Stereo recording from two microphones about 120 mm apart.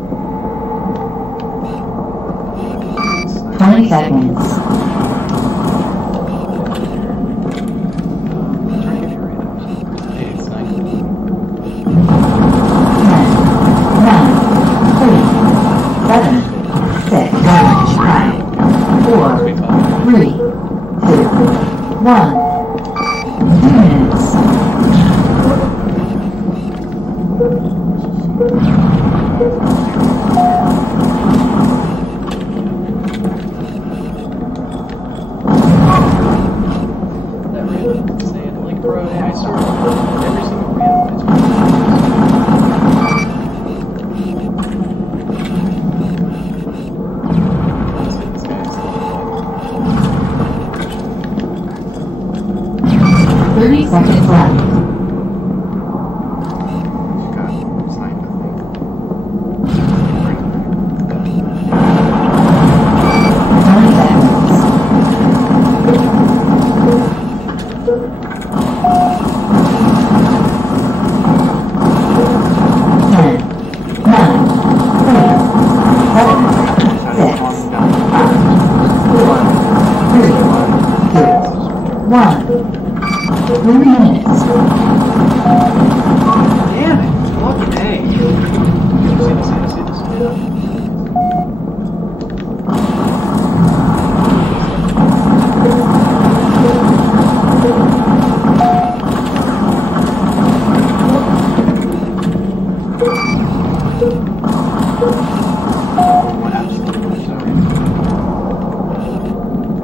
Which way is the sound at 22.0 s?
Centre (ahead or behind).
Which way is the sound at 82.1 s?
Centre (ahead or behind).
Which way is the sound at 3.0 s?
Centre (ahead or behind).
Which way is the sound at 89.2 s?
Centre (ahead or behind).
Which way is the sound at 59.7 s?
Centre (ahead or behind).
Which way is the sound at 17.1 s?
Centre (ahead or behind).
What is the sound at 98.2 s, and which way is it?
Music, centre (ahead or behind).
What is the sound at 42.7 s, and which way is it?
Reversing beeps, 5° right (ahead or behind).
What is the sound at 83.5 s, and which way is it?
Wild animals, centre (ahead or behind).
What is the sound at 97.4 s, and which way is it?
Music, 15° right (ahead or behind).